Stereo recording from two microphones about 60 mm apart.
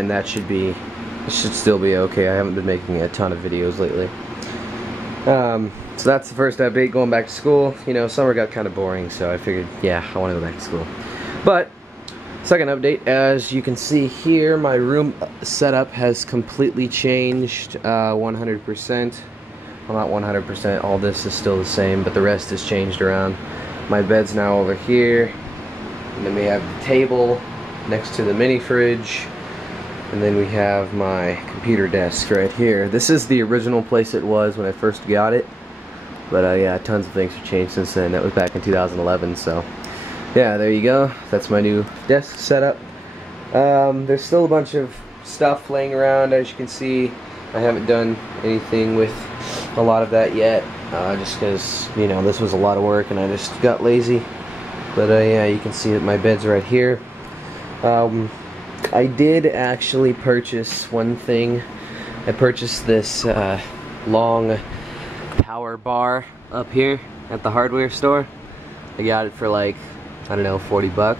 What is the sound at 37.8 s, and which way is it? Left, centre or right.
Speech, right.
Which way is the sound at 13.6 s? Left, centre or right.
Right.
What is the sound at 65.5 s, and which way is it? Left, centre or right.
Speech, right.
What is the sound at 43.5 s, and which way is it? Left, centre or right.
Speech, right.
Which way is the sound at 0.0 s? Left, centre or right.
Centre.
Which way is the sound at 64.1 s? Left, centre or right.
Centre.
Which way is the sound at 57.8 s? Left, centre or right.
Right.